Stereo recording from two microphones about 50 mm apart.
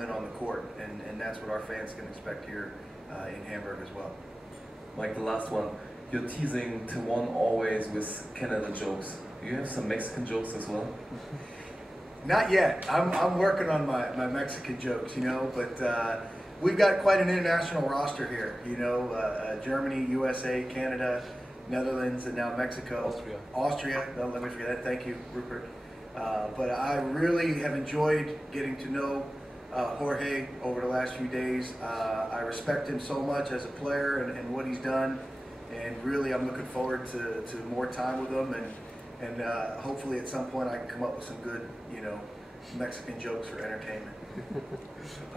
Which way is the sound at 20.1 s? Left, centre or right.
Centre.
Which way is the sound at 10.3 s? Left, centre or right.
Centre.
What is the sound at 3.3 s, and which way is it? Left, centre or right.
A man's voice, centre.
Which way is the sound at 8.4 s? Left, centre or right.
Centre.